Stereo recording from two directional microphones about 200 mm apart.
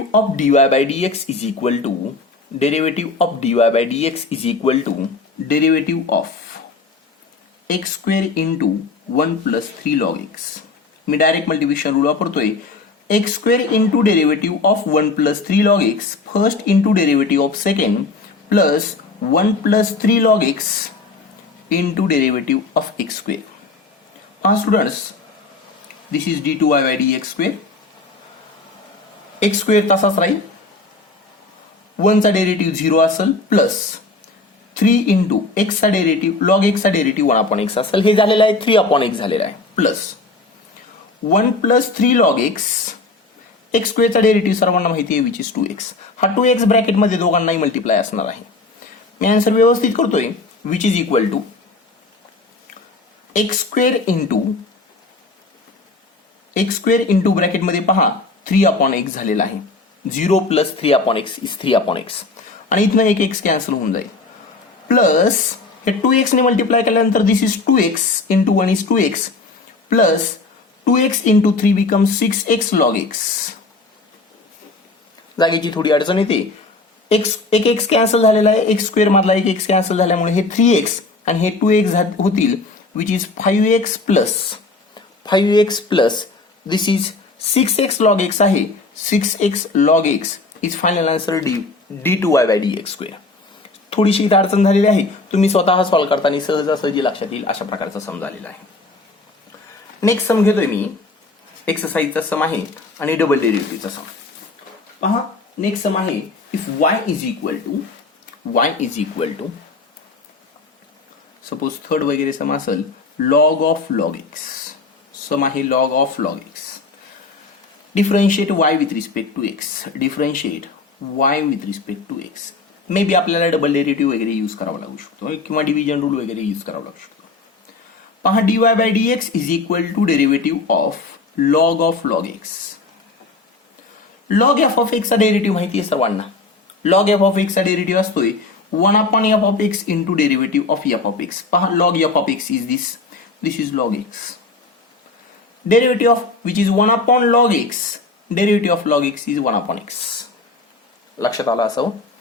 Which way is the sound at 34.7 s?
45° left (ahead or behind).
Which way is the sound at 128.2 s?
45° left (ahead or behind).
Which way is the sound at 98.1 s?
10° left (ahead or behind).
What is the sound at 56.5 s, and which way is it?
Speech, 45° left (ahead or behind).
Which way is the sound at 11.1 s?
45° left (ahead or behind).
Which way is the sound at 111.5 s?
45° left (ahead or behind).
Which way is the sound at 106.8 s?
40° left (ahead or behind).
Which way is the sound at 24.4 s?
45° left (ahead or behind).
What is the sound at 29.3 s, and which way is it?
Speech, 35° left (ahead or behind).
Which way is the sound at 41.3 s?
40° left (ahead or behind).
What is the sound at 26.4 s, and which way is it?
Speech, 45° left (ahead or behind).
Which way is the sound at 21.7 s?
45° left (ahead or behind).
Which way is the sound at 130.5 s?
45° left (ahead or behind).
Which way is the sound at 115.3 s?
45° left (ahead or behind).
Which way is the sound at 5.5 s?
45° left (ahead or behind).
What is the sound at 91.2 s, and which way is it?
Speech, 15° left (ahead or behind).